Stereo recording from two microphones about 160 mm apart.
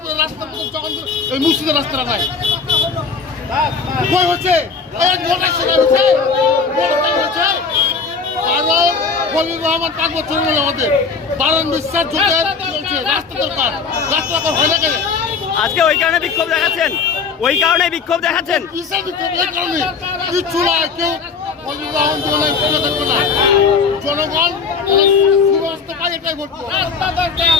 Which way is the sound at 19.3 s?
55° right (ahead or behind).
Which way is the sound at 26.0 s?
55° right (ahead or behind).